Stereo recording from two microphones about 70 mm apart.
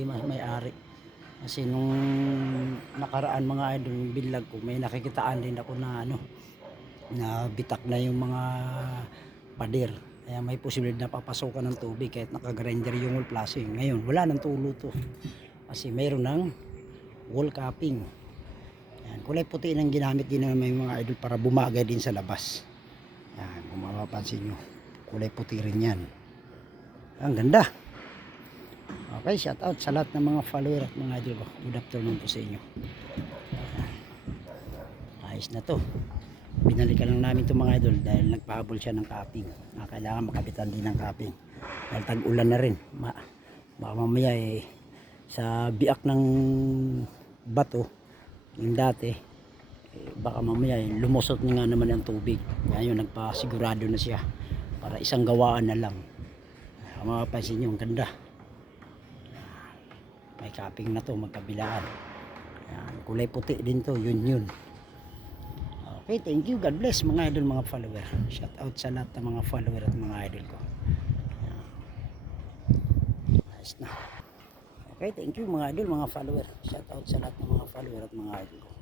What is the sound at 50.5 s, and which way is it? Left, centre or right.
Mantra, left.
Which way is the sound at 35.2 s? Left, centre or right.
Centre.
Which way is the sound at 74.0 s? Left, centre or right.
Left.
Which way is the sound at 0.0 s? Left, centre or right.
Centre.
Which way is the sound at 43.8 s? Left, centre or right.
Left.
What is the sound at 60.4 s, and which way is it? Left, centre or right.
Speech, centre.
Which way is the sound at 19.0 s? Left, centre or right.
Centre.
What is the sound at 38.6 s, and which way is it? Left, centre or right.
Speech, left.